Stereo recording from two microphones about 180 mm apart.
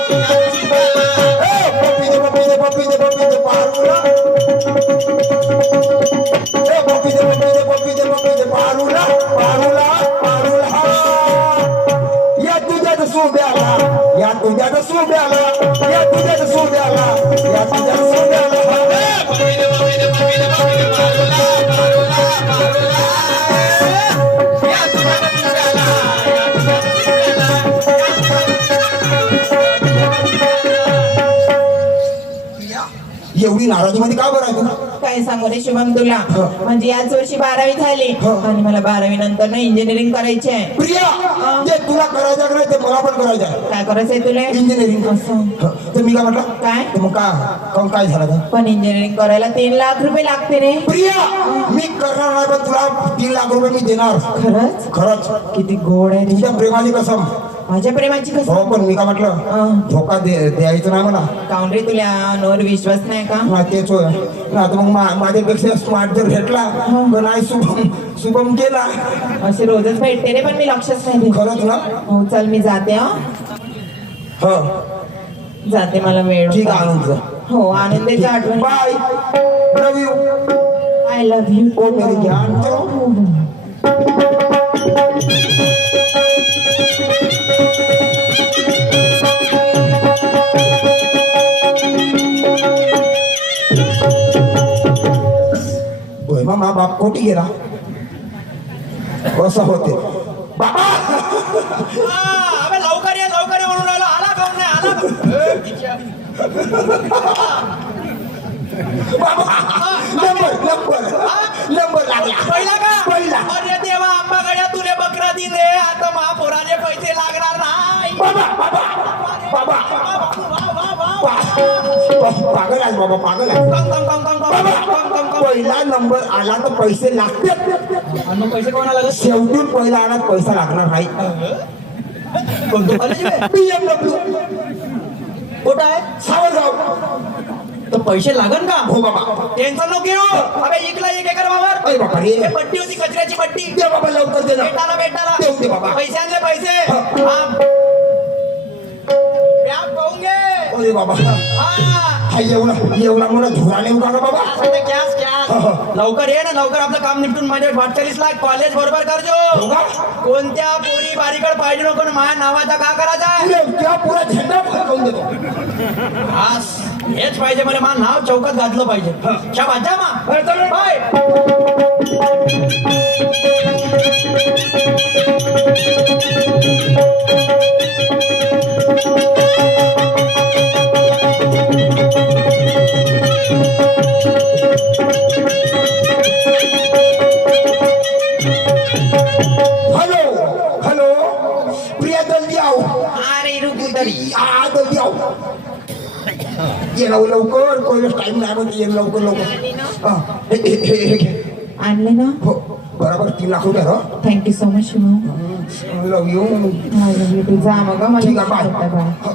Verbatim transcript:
या तुझ्याच सोब्याला या तुझ्याच सोब्याला या तुझ्याच सोब्याला एवढी नाराजी मध्ये का बरं आहे तुला? काय सांगू रे शुभम तुला, म्हणजे याच वर्षी बारावी झाली आणि मला बारावी नंतर ना इंजिनिअरिंग करायची आहे. प्रिया, जे तुला करायचं आहे ते मला पण करायचं आहे. काय करायचंय तुला? इंजिनिअरिंग. तर मी काय म्हटलं काय मग का काय झालं? पण इंजिनिअरिंग करायला तीन लाख रुपये लागते रे. प्रिया, मी करणार नाही पण तुला तीन लाख रुपये मी देणार. खरंच? खरंच. किती गोड आहे तुझ्या प्रेमाची कसम. माझ्या प्रेमाची कसम? हो, पण मी काय म्हटलं धोका द्यायचं नाही मला. काऊन रे, तुला नवर विश्वास नाही का? हा तेच होय. आता मग माझ्यापेक्षा स्मार्ट जर भेटला पण नाही शुभम शुभम केला असे रोजच भेटते रे, पण मी लक्षच नाही. खरंच ना? हो चल मी जाते. हा जाते, मला वेळ. ठीक आहे, आनंद. हो आनंदाची आठवण. Bye. Love you. I love you. ओ मेरी जान. मा बाप कोटी गेला असं होते. बाबा लवकर या लवकर या म्हणून राहिला. आला काऊन नाही आला? बाबा नंबर नंबर नंबर लागला. पहिला का? पहिला. अरे देवा, आंबागड्या तुले बकरा दिले, आता महापोराचे पैसे लागणार नाही. बाबा बाबा बाबा पागल आहे बाबा, पागल आहे. पहिला नंबर आला तर पैसे लागते. पैसे कोणाला लागत? शेवटून पहिला आला पैसा लागणार नाही. बीएमडब्ल्यू कुठं आहे? सावरगाव. तर पैसे लागन का? हो बाबा. टेन्शन नको घेऊ. अबे इकला एक एकर वावर. अरे बाबा रे, पट्टी होती कचऱ्याची पट्टी. दे बाबा लवकर दे ना. भेटाला भेटाला देऊ दे बाबा. पैसे आणले पैसे. पाहून घे. अरे बाबा हा एवढा एवढा मोठा धुराने उठा ना बाबा. कॅश कॅश लवकर ये ना, लवकर आपलं काम निपटून माझ्या अठ्ठेचाळीस लाख कॉलेज बरोबर करजो. कोणत्या पोरी बारीकडे पाहिजे नको. माझ्या नावाचा का करायचा? त्या पुरा झेंडा फडकवून देतो. आज हेच पाहिजे मला. माझं नाव चौकात घातलं पाहिजे. शाबास जा मा. बाय. लवकर कोण टाइम नाही म्हणजे लवकर लवकर आणले ना. हो बरोबर. तीन लाख रुपये. हो thank you so much. Love you. Love you. जा मग मला.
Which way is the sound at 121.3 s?
40° left (ahead or behind).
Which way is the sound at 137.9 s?
40° left (ahead or behind).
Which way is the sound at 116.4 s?
40° left (ahead or behind).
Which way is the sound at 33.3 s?
40° left (ahead or behind).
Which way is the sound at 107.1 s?
45° left (ahead or behind).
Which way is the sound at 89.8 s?
40° right (ahead or behind).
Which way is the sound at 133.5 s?
40° left (ahead or behind).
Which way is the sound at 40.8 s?
35° left (ahead or behind).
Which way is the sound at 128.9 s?
40° left (ahead or behind).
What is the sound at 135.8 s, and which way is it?
Speech, 40° left (ahead or behind).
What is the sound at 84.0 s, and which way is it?
Music, 40° left (ahead or behind).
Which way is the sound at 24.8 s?
50° left (ahead or behind).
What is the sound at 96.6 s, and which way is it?
Speech, 40° left (ahead or behind).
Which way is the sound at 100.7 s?
40° left (ahead or behind).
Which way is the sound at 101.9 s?
45° left (ahead or behind).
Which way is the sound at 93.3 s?
40° left (ahead or behind).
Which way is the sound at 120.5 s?
40° left (ahead or behind).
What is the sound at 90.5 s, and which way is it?
Music, 45° left (ahead or behind).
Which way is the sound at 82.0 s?
40° left (ahead or behind).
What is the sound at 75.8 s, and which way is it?
A man's voice, 40° left (ahead or behind).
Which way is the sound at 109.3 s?
40° left (ahead or behind).